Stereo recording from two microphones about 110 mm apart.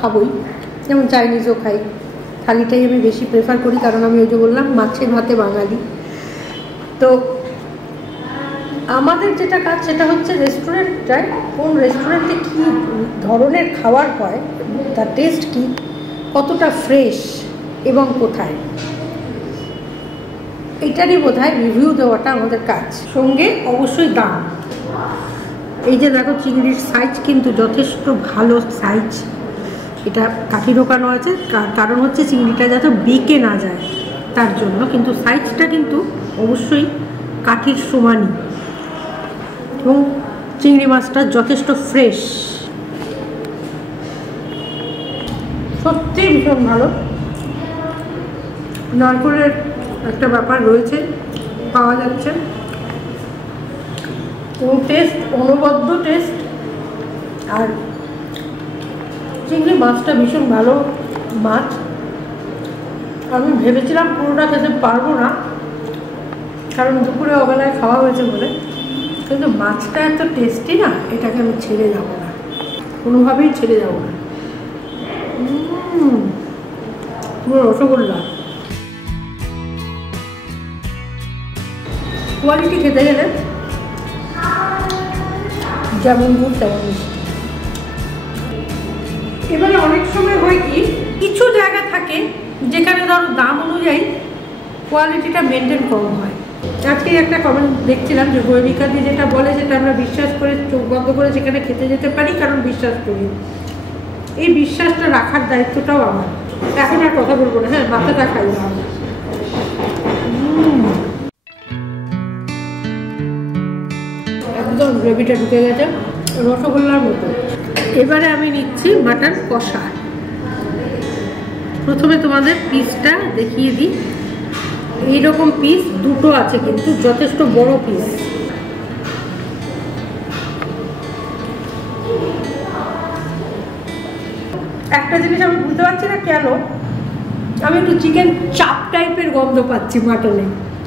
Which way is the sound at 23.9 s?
15° right (ahead or behind).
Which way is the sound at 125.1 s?
15° right (ahead or behind).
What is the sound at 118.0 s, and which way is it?
A woman's voice, 15° right (ahead or behind).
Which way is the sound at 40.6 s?
25° right (ahead or behind).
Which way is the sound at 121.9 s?
10° right (ahead or behind).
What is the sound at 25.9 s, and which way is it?
A woman's voice, 25° right (ahead or behind).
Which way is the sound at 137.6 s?
5° right (ahead or behind).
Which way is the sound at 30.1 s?
30° right (ahead or behind).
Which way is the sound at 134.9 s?
10° right (ahead or behind).